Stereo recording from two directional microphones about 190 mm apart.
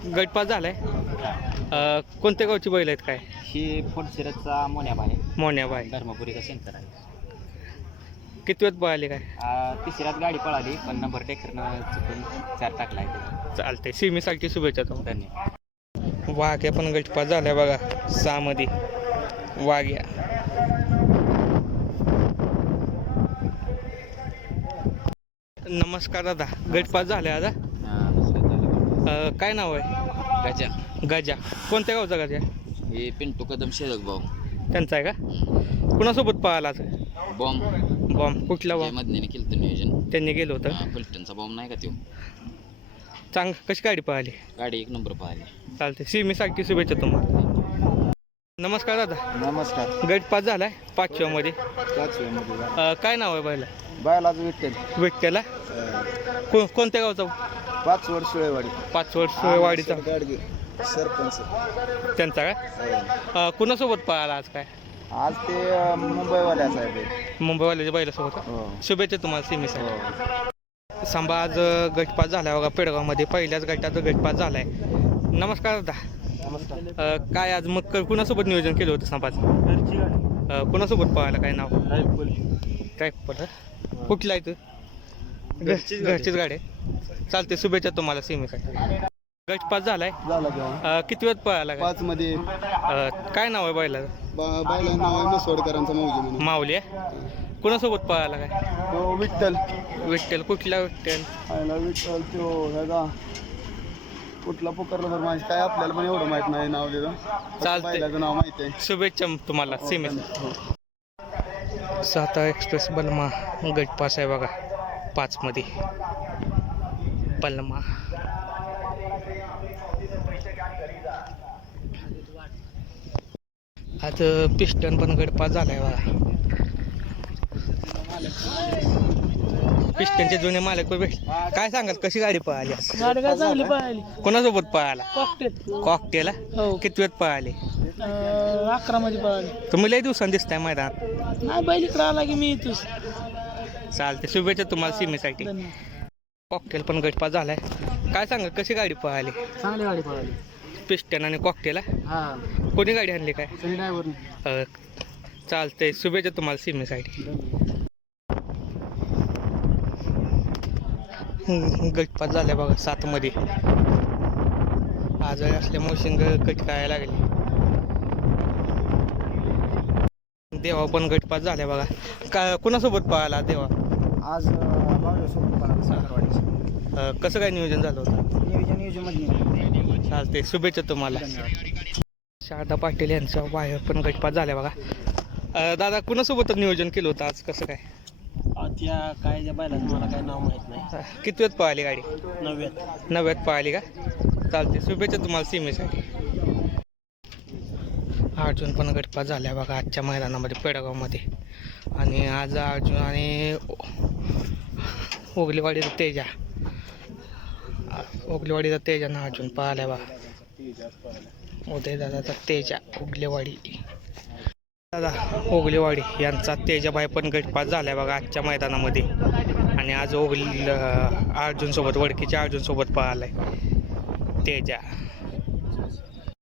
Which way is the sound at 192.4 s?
5° right (ahead or behind).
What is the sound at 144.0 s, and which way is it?
A man's voice, 10° right (ahead or behind).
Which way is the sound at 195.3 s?
Centre (ahead or behind).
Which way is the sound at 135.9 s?
5° right (ahead or behind).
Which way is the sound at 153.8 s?
10° right (ahead or behind).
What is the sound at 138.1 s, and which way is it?
A man's voice, 5° left (ahead or behind).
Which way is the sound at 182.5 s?
15° left (ahead or behind).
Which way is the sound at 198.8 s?
15° left (ahead or behind).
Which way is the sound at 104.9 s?
15° right (ahead or behind).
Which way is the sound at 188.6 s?
5° right (ahead or behind).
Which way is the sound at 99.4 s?
10° right (ahead or behind).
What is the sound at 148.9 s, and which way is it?
A man's voice, 5° right (ahead or behind).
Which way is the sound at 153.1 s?
Centre (ahead or behind).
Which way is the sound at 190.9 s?
10° right (ahead or behind).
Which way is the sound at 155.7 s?
5° right (ahead or behind).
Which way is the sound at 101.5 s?
15° right (ahead or behind).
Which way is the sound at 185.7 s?
15° left (ahead or behind).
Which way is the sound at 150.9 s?
5° right (ahead or behind).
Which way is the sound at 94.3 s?
30° left (ahead or behind).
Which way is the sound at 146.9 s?
Centre (ahead or behind).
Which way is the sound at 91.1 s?
10° right (ahead or behind).